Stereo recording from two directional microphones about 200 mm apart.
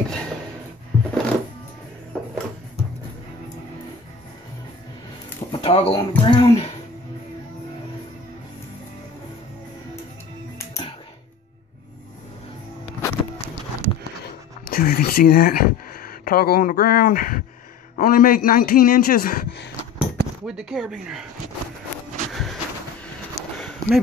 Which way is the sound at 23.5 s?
5° left (ahead or behind).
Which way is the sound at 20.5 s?
Centre (ahead or behind).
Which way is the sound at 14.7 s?
45° left (ahead or behind).